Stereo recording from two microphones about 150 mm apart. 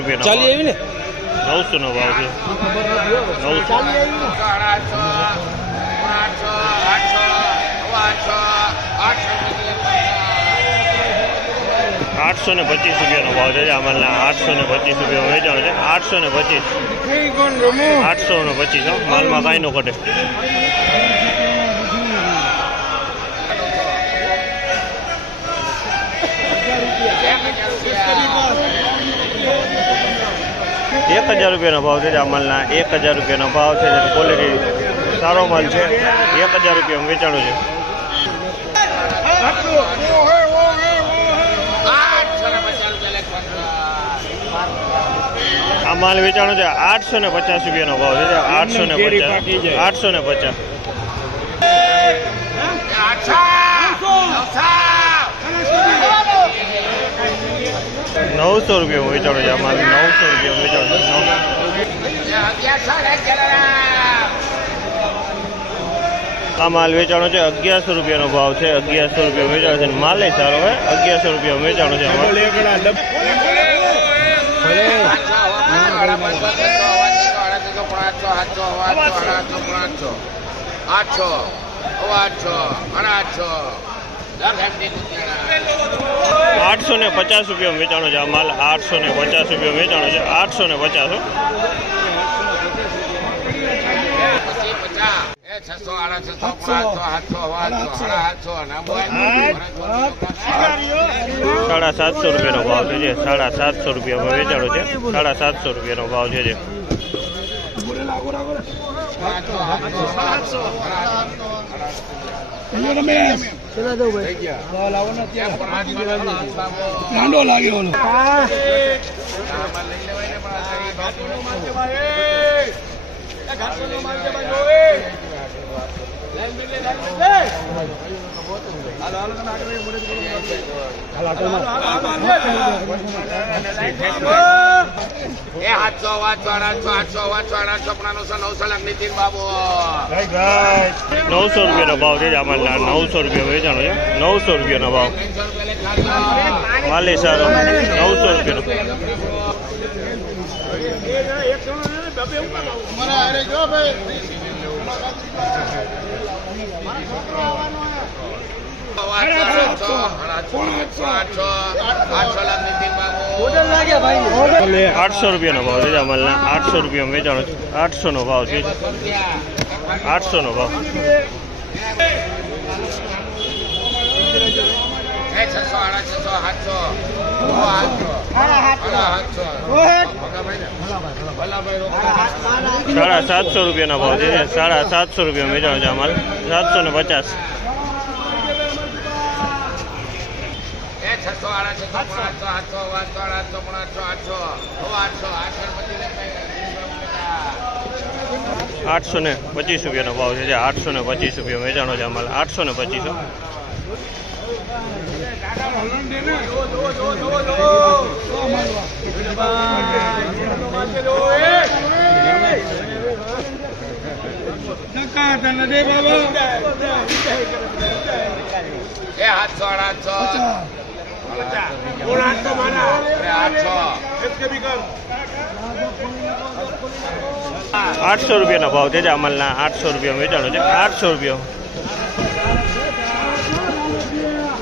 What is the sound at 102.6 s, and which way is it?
Speech, 5° left (ahead or behind).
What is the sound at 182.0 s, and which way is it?
Speech, 60° right (ahead or behind).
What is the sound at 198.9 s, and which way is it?
Speech, 5° right (ahead or behind).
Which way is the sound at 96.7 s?
20° right (ahead or behind).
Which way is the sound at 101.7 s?
5° right (ahead or behind).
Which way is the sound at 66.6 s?
Centre (ahead or behind).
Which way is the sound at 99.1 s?
65° right (ahead or behind).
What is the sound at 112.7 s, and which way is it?
A man's voice, 60° right (ahead or behind).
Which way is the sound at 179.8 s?
80° right.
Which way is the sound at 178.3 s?
65° right (ahead or behind).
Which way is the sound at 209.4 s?
25° right (ahead or behind).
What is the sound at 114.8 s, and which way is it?
Speech, 50° left (ahead or behind).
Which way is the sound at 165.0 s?
5° right (ahead or behind).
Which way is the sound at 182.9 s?
Centre (ahead or behind).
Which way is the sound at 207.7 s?
15° right (ahead or behind).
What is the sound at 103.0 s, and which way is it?
Speech, 5° right (ahead or behind).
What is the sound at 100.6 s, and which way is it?
A man's voice, 60° right (ahead or behind).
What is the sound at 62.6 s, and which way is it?
Speech, 20° right (ahead or behind).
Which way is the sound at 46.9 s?
10° right (ahead or behind).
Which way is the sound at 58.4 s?
Centre (ahead or behind).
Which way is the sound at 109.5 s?
25° right (ahead or behind).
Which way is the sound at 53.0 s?
20° right (ahead or behind).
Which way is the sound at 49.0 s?
70° right (ahead or behind).